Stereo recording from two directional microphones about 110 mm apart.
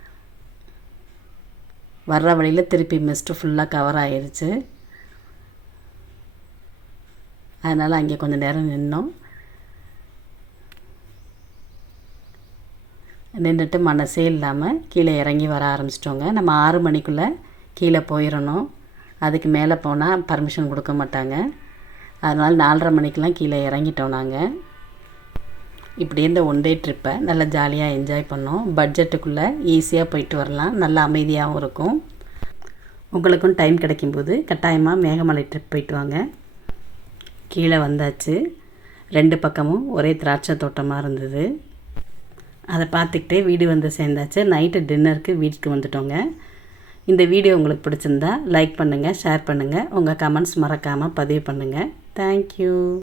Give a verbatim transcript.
வர்ற வழியில் திருப்பி மிஸ்ட்டு ஃபுல்லாக கவர் ஆகிருச்சு. அதனால் அங்கே கொஞ்சம் நேரம் நின்னோம். நின்றுட்டு மனசே இல்லாமல் கீழே இறங்கி வர ஆரம்பிச்சிட்டோங்க. நம்ம ஆறு மணிக்குள்ளே கீழே போயிடணும். அதுக்கு மேலே போனால் பர்மிஷன் கொடுக்க மாட்டாங்க. அதனால் நாலரை மணிக்கெலாம் கீழே இறங்கிட்டோம் நாங்கள். இப்படி இந்த ஒன் டே ட்ரிப்பை நல்லா ஜாலியாக என்ஜாய் பண்ணோம். பட்ஜெட்டுக்குள்ளே ஈஸியாக போயிட்டு வரலாம். நல்லா அமைதியாகவும் இருக்கும். உங்களுக்கும் டைம் கிடைக்கும்போது கட்டாயமாக மேகமலை ட்ரிப் போயிட்டு வாங்க. கீழே வந்தாச்சு. ரெண்டு பக்கமும் ஒரே திராட்சை தோட்டமாக இருந்தது. அதை பார்த்துக்கிட்டே வீடு வந்து சேர்ந்தாச்சு. நைட்டு டின்னருக்கு வீட்டுக்கு வந்துட்டோங்க. இந்த வீடியோ உங்களுக்கு பிடிச்சிருந்தா லைக் பண்ணுங்கள், ஷேர் பண்ணுங்கள். உங்கள் கமெண்ட்ஸ் மறக்காமல் பதிவு பண்ணுங்கள். தேங்க்யூ.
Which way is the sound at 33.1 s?
25° right (ahead or behind).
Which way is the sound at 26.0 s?
35° right (ahead or behind).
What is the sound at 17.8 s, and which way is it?
Speech, 30° right (ahead or behind).